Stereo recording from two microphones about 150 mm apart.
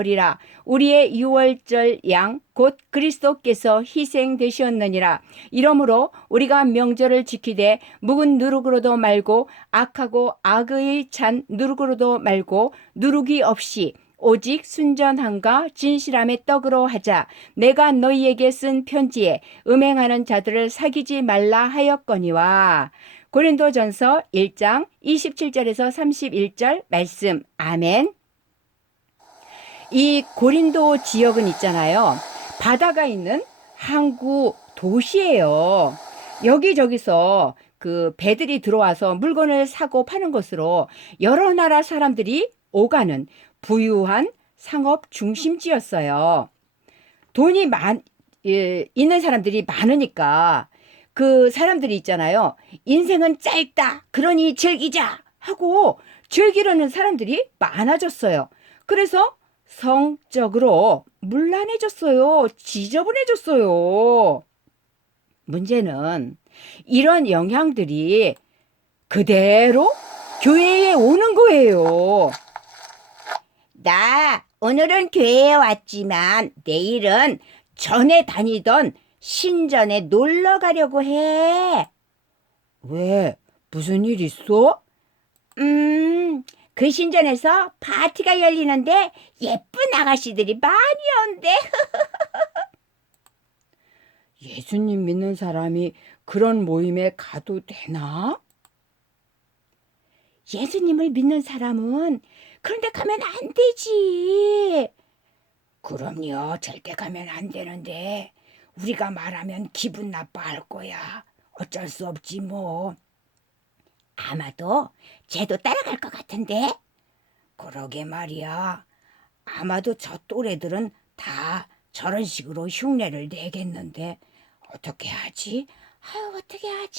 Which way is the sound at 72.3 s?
10° left (ahead or behind).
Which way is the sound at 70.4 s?
40° right (ahead or behind).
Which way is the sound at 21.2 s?
45° right (ahead or behind).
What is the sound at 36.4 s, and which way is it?
Speech, 50° right (ahead or behind).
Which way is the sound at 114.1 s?
40° right (ahead or behind).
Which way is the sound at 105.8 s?
40° right (ahead or behind).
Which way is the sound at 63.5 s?
45° right (ahead or behind).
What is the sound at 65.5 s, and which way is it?
Speech, 50° right (ahead or behind).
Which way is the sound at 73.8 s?
40° right (ahead or behind).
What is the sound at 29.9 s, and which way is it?
Speech, 45° right (ahead or behind).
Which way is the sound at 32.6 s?
40° right (ahead or behind).